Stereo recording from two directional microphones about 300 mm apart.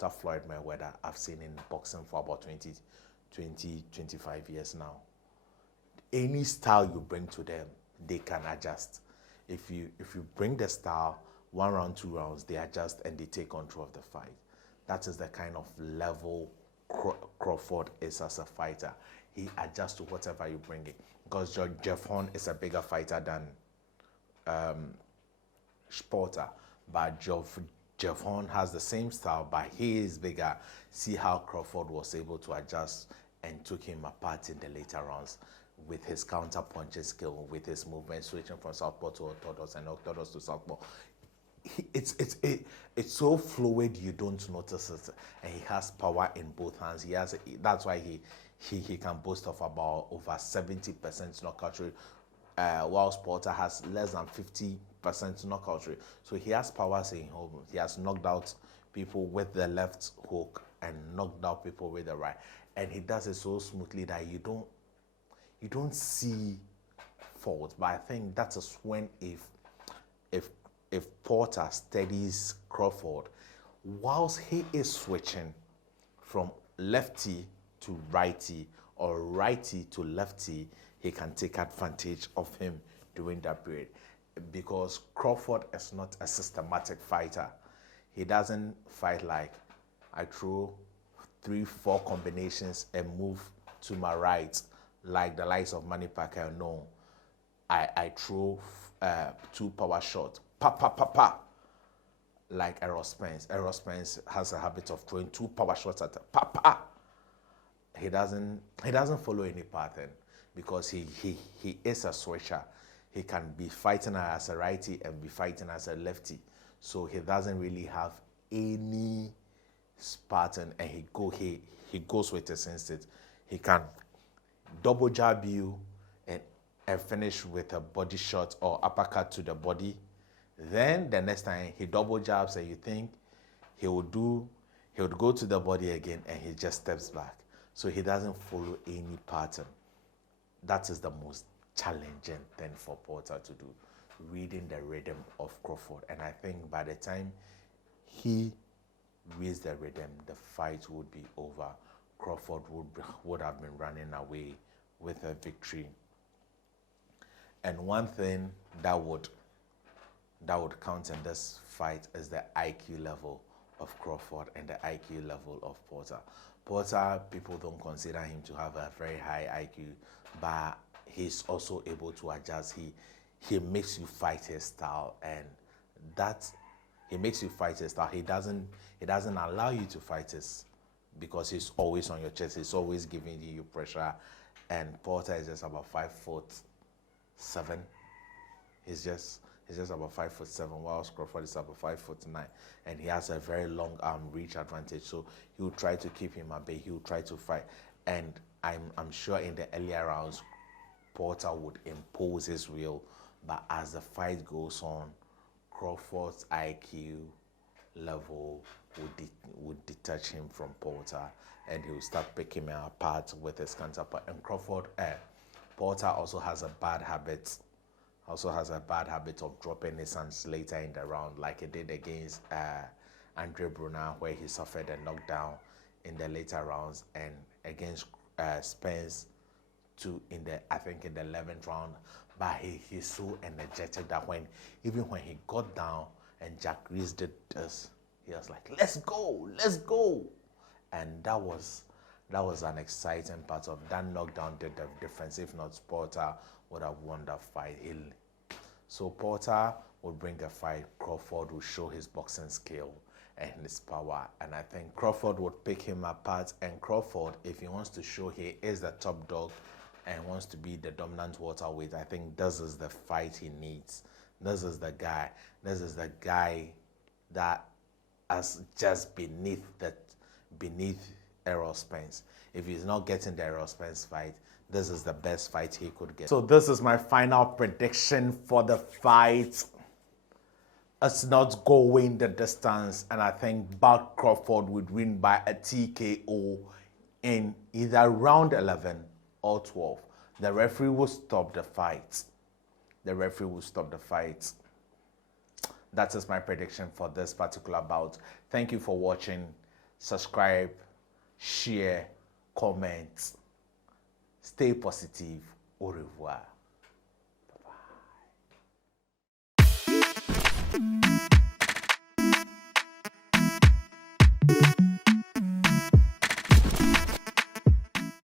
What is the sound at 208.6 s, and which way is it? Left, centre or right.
Speech, centre.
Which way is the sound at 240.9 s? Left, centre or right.
Centre.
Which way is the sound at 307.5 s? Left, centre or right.
Centre.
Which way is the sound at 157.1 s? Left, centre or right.
Centre.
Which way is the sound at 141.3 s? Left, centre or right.
Centre.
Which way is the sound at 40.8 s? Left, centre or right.
Centre.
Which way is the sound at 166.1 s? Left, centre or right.
Centre.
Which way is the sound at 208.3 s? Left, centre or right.
Left.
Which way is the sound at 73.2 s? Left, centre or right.
Centre.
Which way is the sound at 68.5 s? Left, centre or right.
Centre.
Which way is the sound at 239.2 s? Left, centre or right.
Left.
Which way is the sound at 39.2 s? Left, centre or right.
Centre.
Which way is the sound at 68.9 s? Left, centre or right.
Centre.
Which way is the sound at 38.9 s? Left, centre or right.
Centre.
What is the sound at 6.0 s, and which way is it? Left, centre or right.
Speech, centre.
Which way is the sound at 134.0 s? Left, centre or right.
Centre.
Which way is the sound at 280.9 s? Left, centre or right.
Centre.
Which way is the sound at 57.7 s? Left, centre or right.
Centre.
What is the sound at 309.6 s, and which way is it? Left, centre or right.
Music, centre.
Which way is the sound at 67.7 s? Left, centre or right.
Centre.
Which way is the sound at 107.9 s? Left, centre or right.
Centre.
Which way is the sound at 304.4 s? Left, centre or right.
Centre.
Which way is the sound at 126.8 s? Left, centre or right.
Centre.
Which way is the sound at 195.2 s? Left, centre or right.
Centre.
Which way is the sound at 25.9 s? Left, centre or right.
Centre.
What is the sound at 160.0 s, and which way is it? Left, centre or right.
Speech, centre.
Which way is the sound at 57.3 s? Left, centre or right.
Left.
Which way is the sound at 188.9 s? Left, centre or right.
Centre.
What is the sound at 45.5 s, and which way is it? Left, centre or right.
Speech, centre.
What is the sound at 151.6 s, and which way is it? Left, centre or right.
Speech, centre.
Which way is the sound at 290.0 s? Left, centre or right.
Centre.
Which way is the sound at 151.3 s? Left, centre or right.
Left.